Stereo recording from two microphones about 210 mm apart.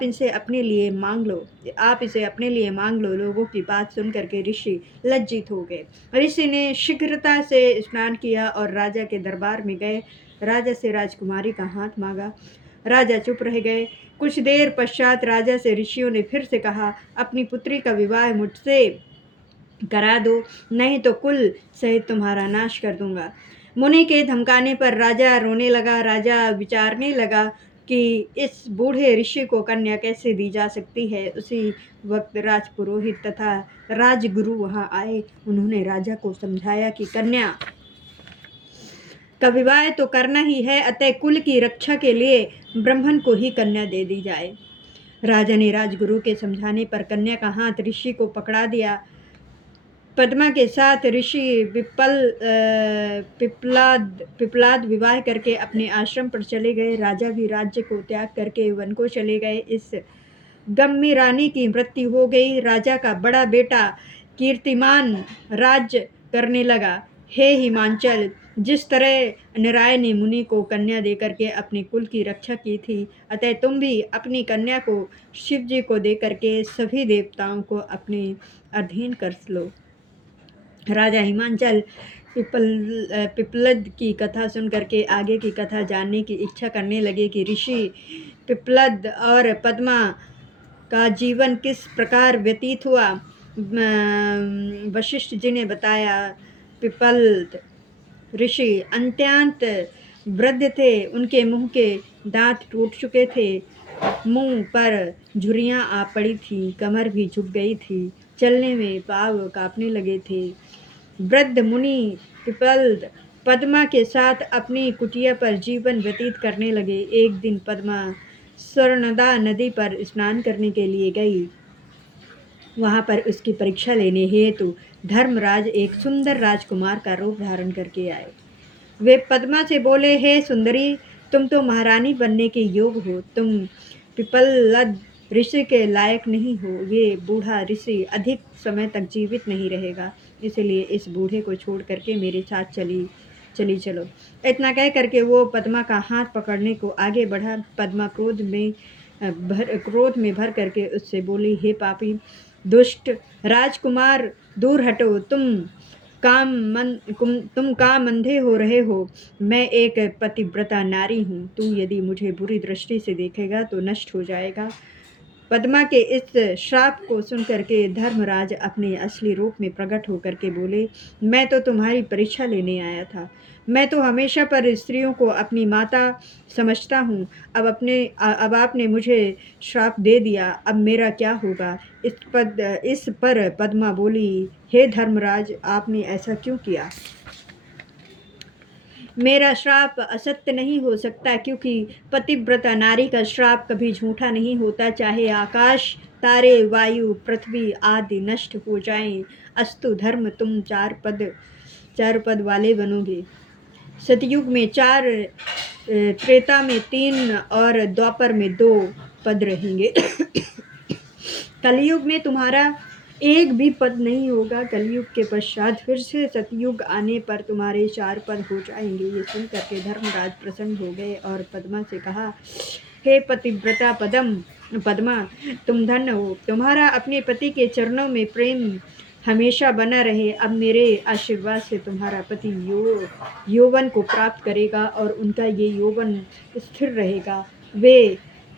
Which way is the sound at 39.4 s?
30° right (ahead or behind).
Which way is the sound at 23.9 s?
30° right (ahead or behind).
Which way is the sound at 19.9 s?
25° right (ahead or behind).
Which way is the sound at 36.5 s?
25° right (ahead or behind).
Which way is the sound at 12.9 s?
30° right (ahead or behind).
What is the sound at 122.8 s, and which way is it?
Speech, 30° right (ahead or behind).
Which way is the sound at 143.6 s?
30° right (ahead or behind).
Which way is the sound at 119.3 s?
30° right (ahead or behind).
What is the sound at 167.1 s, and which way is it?
Speech, 30° right (ahead or behind).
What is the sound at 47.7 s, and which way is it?
A woman's voice, 30° right (ahead or behind).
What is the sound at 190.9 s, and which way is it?
A woman's voice, 30° right (ahead or behind).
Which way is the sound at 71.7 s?
30° right (ahead or behind).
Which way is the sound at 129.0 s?
30° right (ahead or behind).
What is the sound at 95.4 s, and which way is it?
Speech, 30° right (ahead or behind).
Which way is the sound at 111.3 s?
30° right (ahead or behind).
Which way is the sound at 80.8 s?
30° right (ahead or behind).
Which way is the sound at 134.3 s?
30° right (ahead or behind).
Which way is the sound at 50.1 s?
30° right (ahead or behind).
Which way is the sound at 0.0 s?
30° right (ahead or behind).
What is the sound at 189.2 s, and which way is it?
Speech, 30° right (ahead or behind).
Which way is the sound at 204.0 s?
30° right (ahead or behind).